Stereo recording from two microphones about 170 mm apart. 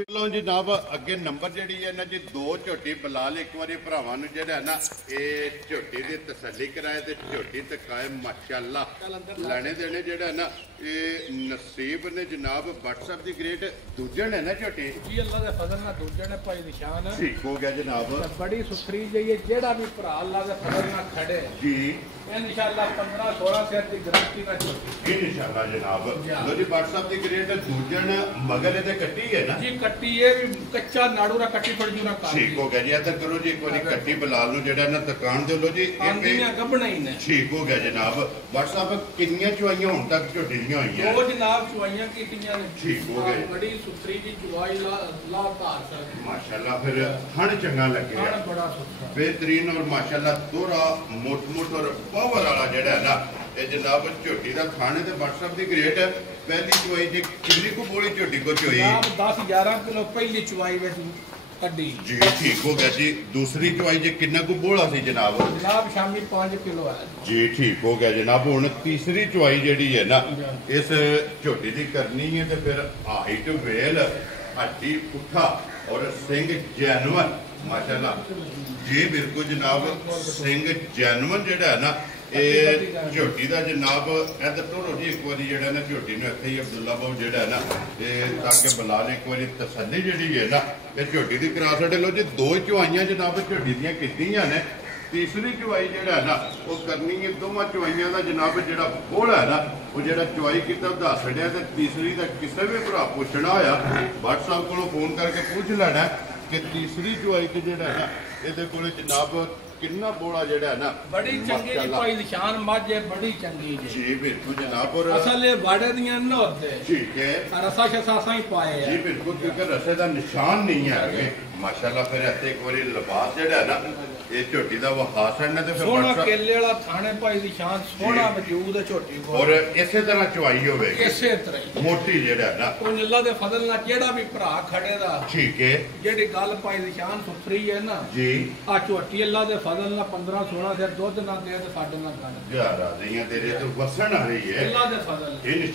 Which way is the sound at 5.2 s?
80° right.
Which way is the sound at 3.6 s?
70° right (ahead or behind).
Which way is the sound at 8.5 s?
90° right.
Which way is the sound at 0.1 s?
40° right (ahead or behind).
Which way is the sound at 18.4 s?
5° left (ahead or behind).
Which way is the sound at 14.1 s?
70° right (ahead or behind).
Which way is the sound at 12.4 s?
90° right.